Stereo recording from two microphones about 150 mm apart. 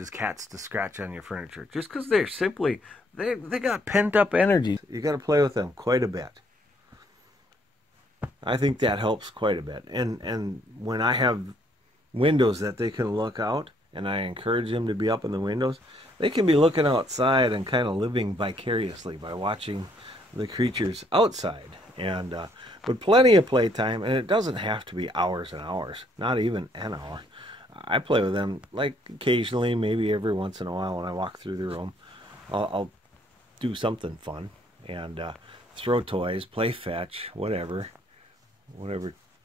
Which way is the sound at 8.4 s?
30° right (ahead or behind).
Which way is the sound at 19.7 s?
30° right (ahead or behind).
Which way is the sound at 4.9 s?
20° right (ahead or behind).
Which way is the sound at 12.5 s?
20° right (ahead or behind).